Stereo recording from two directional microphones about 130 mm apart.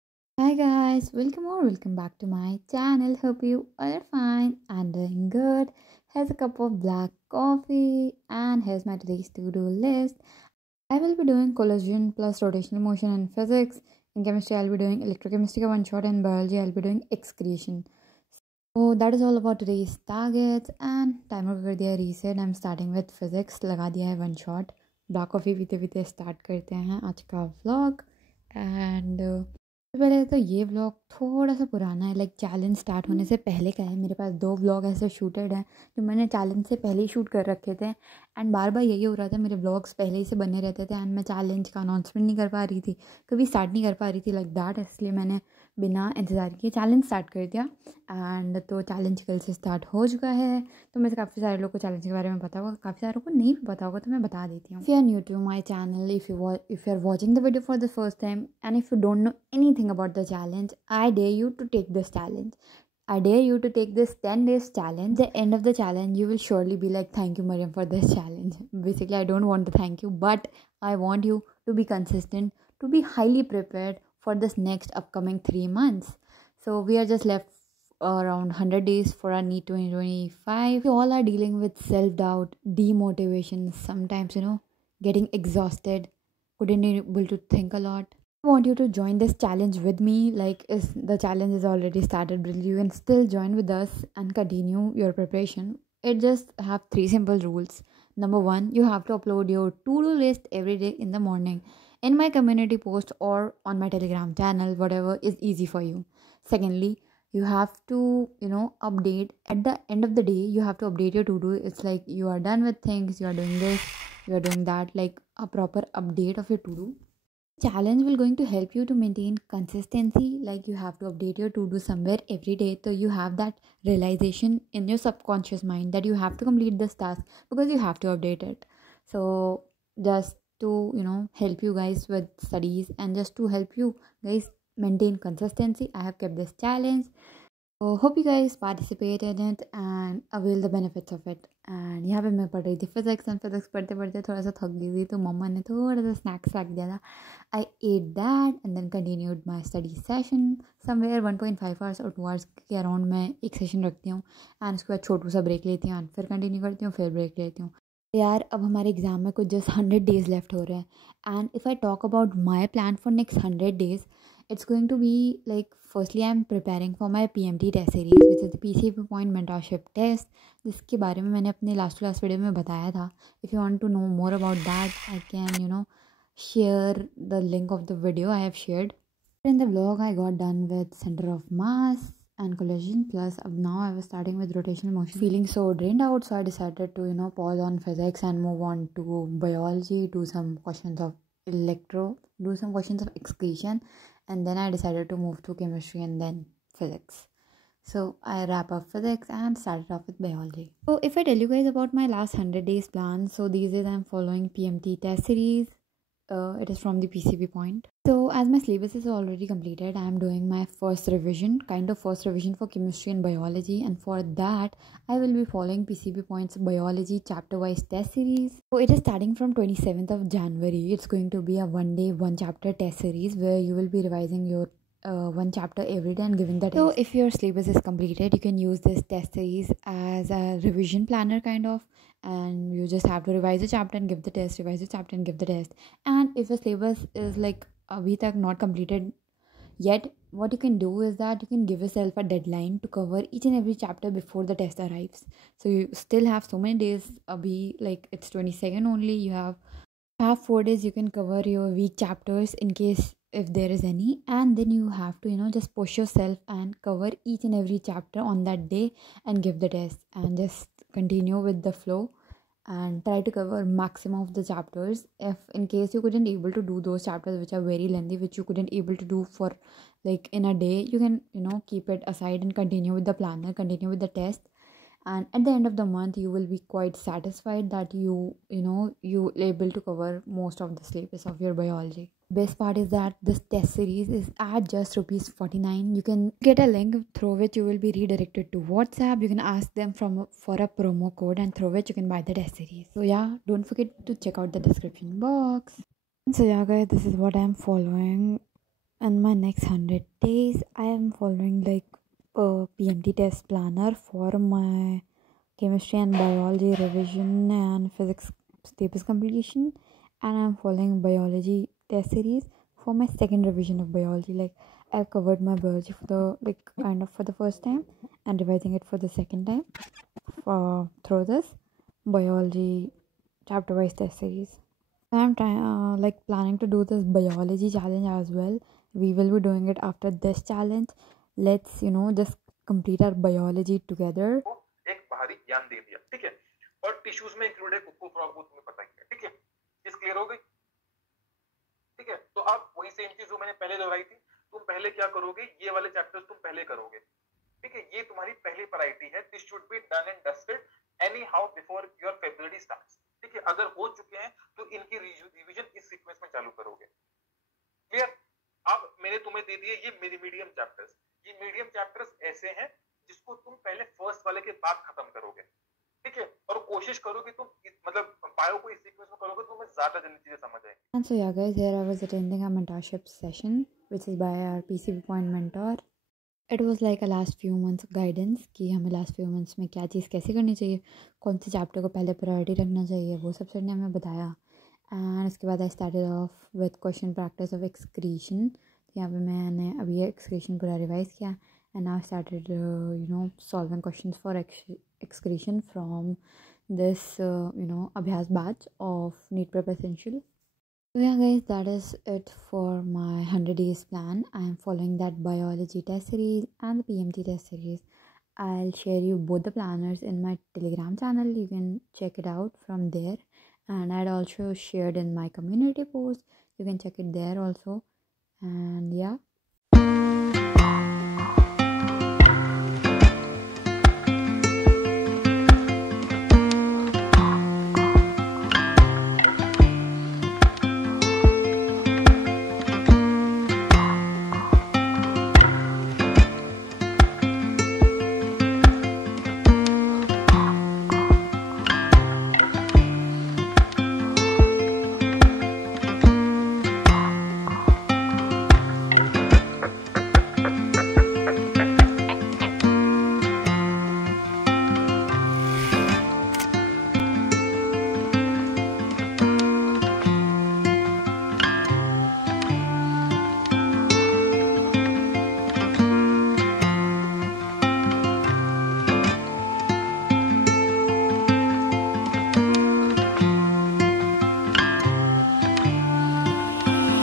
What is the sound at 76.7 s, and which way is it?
A woman's voice, 25° right (ahead or behind).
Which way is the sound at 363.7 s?
25° right (ahead or behind).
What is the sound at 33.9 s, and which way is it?
A woman's voice, 25° right (ahead or behind).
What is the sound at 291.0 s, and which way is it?
Speech, 55° right (ahead or behind).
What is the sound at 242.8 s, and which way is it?
A woman's voice, 40° right (ahead or behind).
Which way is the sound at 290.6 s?
70° right (ahead or behind).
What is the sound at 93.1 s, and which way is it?
A woman's voice, 35° right (ahead or behind).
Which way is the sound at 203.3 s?
40° right (ahead or behind).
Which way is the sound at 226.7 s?
60° right (ahead or behind).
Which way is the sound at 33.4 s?
65° right (ahead or behind).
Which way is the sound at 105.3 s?
55° right (ahead or behind).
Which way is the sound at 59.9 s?
30° right (ahead or behind).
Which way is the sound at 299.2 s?
55° right (ahead or behind).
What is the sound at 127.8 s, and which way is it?
Speech, 40° right (ahead or behind).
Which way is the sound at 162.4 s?
60° right (ahead or behind).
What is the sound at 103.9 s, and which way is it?
Speech, 55° right (ahead or behind).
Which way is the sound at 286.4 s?
90° right.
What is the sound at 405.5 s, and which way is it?
Speech, 25° right (ahead or behind).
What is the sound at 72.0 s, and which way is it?
A woman's voice, 45° right (ahead or behind).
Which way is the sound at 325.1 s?
55° right (ahead or behind).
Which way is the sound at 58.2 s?
10° right (ahead or behind).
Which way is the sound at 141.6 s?
20° right (ahead or behind).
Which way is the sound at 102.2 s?
55° right (ahead or behind).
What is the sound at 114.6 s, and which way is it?
A woman's voice, 45° right (ahead or behind).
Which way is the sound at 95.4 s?
40° right (ahead or behind).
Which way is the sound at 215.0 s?
30° right (ahead or behind).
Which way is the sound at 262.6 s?
25° right (ahead or behind).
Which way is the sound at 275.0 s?
25° right (ahead or behind).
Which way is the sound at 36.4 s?
25° right (ahead or behind).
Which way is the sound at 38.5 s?
35° right (ahead or behind).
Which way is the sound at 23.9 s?
30° right (ahead or behind).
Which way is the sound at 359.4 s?
25° right (ahead or behind).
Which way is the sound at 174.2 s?
45° right (ahead or behind).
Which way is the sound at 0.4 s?
50° right (ahead or behind).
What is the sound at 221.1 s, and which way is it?
A woman's voice, 30° right (ahead or behind).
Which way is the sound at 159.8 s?
65° right (ahead or behind).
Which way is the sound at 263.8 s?
40° right (ahead or behind).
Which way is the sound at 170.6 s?
35° right (ahead or behind).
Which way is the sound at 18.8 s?
40° right (ahead or behind).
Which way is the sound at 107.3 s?
30° right (ahead or behind).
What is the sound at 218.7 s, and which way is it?
A woman's voice, 50° right (ahead or behind).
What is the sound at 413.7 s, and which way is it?
A woman's voice, 15° right (ahead or behind).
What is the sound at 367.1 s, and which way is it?
A woman's voice, 25° right (ahead or behind).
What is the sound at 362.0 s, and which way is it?
A woman's voice, 25° right (ahead or behind).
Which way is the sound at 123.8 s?
50° right (ahead or behind).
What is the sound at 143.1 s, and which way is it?
Speech, 30° right (ahead or behind).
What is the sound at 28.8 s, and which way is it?
A woman's voice, 40° right (ahead or behind).